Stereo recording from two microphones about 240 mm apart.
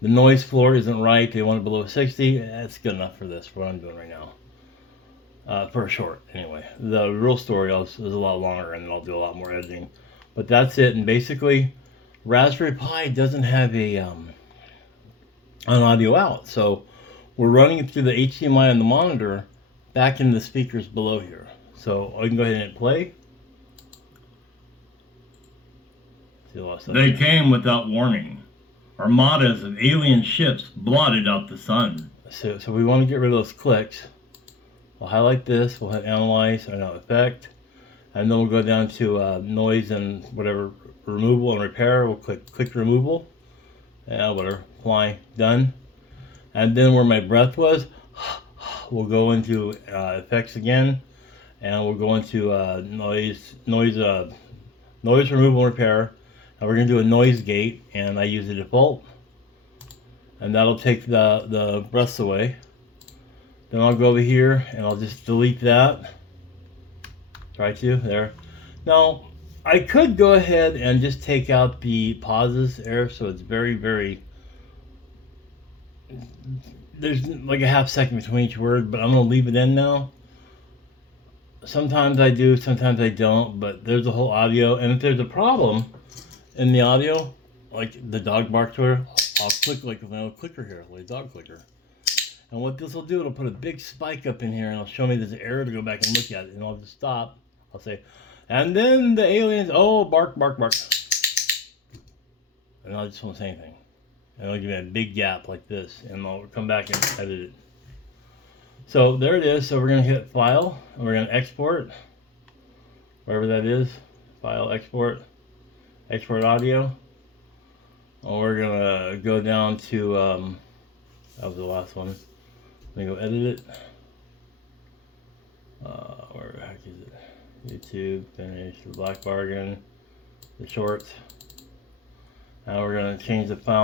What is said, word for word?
The noise floor isn't right. They want it below sixty. That's good enough for this, for what I'm doing right now. Uh, for a short, anyway. The real story is a lot longer, and I'll do a lot more editing. But that's it. And basically, Raspberry Pi doesn't have a um, an audio out. So we're running it through the H D M I on the monitor back in the speakers below here. So I can go ahead and hit play. They came without warning. Armadas of alien ships blotted out the sun. So, so we want to get rid of those clicks. We'll highlight this. We'll hit analyze or no effect, and then we'll go down to uh, noise and whatever removal and repair. We'll click click removal. Yeah, whatever. Apply. Done. And then where my breath was, we'll go into uh, effects again, and we'll go into uh, noise noise uh, noise removal and repair. And we're going to do a noise gate, and I use the default, and that'll take the, the breaths away. Then I'll go over here, and I'll just delete that. Try to, there. Now, I could go ahead and just take out the pauses there, so it's very, very, there's like a half second between each word, but I'm going to leave it in now. Sometimes I do, sometimes I don't, but there's a whole audio, and if there's a problem in the audio, like the dog bark to her, I'll click like with my own clicker here, like dog clicker. And what this will do, it'll put a big spike up in here, and it'll show me there's an error to go back and look at it. And I'll just stop. I'll say, and then the aliens, oh, bark, bark, bark. And I just won't say anything. And it'll give me a big gap like this, and I'll come back and edit it. So there it is. So we're going to hit File, and we're going to export, wherever that is. File, export. Export audio. And we're gonna go down to um, that was the last one. Let me go edit it. Uh, where the heck is it? YouTube, finish, the black bargain, the shorts. Now we're gonna change the file.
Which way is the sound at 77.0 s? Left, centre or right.
Left.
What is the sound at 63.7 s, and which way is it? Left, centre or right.
Speech, left.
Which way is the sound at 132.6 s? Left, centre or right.
Left.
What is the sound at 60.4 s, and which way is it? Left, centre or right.
Speech, left.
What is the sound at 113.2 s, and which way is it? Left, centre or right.
Speech, left.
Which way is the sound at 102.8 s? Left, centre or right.
Left.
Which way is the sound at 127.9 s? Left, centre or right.
Left.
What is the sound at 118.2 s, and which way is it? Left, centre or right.
Speech, left.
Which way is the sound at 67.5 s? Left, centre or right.
Left.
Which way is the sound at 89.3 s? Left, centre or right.
Left.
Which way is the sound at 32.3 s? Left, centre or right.
Left.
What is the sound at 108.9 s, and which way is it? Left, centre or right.
Speech, left.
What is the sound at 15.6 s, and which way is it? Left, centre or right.
Speech, left.